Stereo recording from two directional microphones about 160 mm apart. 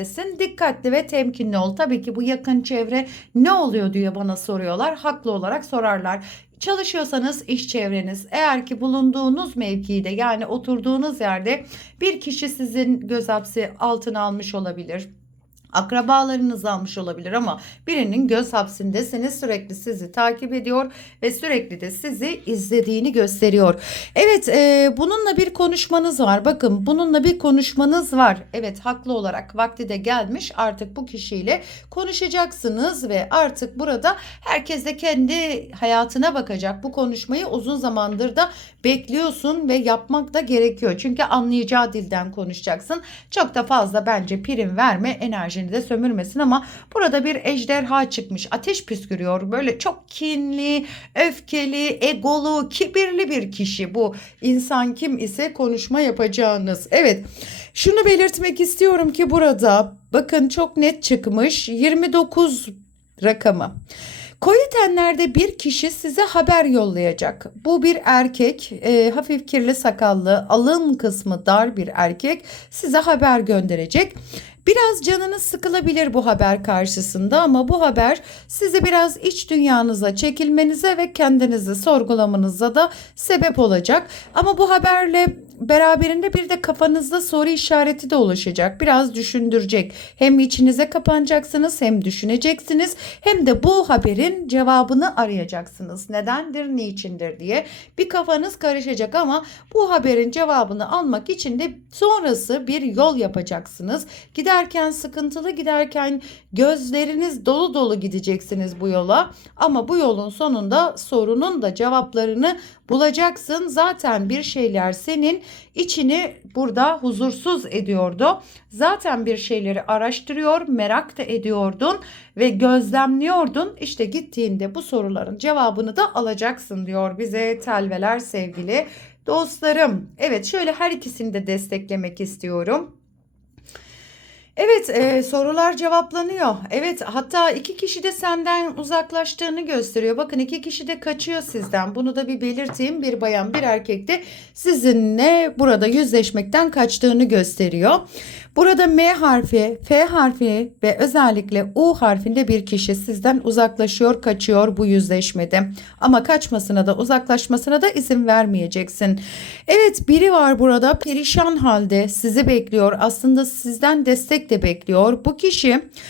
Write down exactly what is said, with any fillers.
Dikkatli ve temkinli ol. Tabii ki bu yakın çevre ne oluyor diye bana soruyorlar. Haklı olarak sorarlar. Çalışıyorsanız iş çevreniz, eğer ki bulunduğunuz mevkide, yani oturduğunuz yerde bir kişi sizin göz hapsi altına almış olabilir. Akrabalarınız almış olabilir ama birinin göz hapsindesiniz, sürekli sizi takip ediyor ve sürekli de sizi izlediğini gösteriyor. Evet, e, bununla bir konuşmanız var. Bakın, bununla bir konuşmanız var. Evet, haklı olarak vakti de gelmiş, artık bu kişiyle konuşacaksınız ve artık burada herkes de kendi hayatına bakacak. Bu konuşmayı uzun zamandır da bekliyorsun ve yapmak da gerekiyor. Çünkü anlayacağı dilden konuşacaksın. Çok da fazla bence prim verme, enerji de sömürmesin ama burada bir ejderha çıkmış. Ateş püskürüyor. Böyle çok kinli, öfkeli, egolu, kibirli bir kişi. Bu insan kim ise konuşma yapacağınız. Evet, şunu belirtmek istiyorum ki burada bakın çok net çıkmış yirmi dokuz rakamı. Koyu tenlerde bir kişi size haber yollayacak. Bu bir erkek, e, hafif kirli sakallı, alın kısmı dar bir erkek size haber gönderecek. Biraz canınız sıkılabilir bu haber karşısında ama bu haber sizi biraz iç dünyanıza çekilmenize ve kendinizi sorgulamanıza da sebep olacak. Ama bu haberle beraberinde bir de kafanızda soru işareti de oluşacak. Biraz düşündürecek. Hem içinize kapanacaksınız, hem düşüneceksiniz, hem de bu haberin cevabını arayacaksınız. Nedendir, niçindir diye bir kafanız karışacak ama bu haberin cevabını almak için de sonrası bir yol yapacaksınız. Giderken sıkıntılı, giderken gözleriniz dolu dolu gideceksiniz bu yola. Ama bu yolun sonunda sorunun da cevaplarını bulacaksın. Zaten bir şeyler senin içini burada huzursuz ediyordu. Zaten bir şeyleri araştırıyor, merak da ediyordun ve gözlemliyordun. İşte gittiğinde bu soruların cevabını da alacaksın diyor bize telveler sevgili dostlarım. Evet, şöyle her ikisini de desteklemek istiyorum. Evet, e, sorular cevaplanıyor. Evet, hatta iki kişi de senden uzaklaştığını gösteriyor. Bakın, iki kişi de kaçıyor sizden. Bunu da bir belirteyim. Bir bayan, bir erkek de sizinle burada yüzleşmekten kaçtığını gösteriyor. Burada M harfi, F harfi ve özellikle U harfinde bir kişi sizden uzaklaşıyor, kaçıyor bu yüzleşmede. Ama kaçmasına da uzaklaşmasına da izin vermeyeceksin. Evet, biri var burada perişan halde sizi bekliyor. Aslında sizden destek de bekliyor. Bu kişi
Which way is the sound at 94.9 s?
15° left (ahead or behind).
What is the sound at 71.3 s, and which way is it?
A woman's voice, 25° left (ahead or behind).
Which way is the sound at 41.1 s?
Centre (ahead or behind).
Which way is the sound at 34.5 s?
Centre (ahead or behind).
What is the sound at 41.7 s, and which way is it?
A woman's voice, 25° left (ahead or behind).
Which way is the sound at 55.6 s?
35° left (ahead or behind).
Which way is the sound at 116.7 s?
10° left (ahead or behind).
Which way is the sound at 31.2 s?
30° left (ahead or behind).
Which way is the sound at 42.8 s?
5° left (ahead or behind).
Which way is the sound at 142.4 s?
15° left (ahead or behind).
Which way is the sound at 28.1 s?
10° left (ahead or behind).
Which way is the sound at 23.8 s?
40° left (ahead or behind).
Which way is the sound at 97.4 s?
35° left (ahead or behind).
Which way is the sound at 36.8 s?
30° left (ahead or behind).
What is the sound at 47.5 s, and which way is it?
A woman's voice, 5° left (ahead or behind).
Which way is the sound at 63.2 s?
25° left (ahead or behind).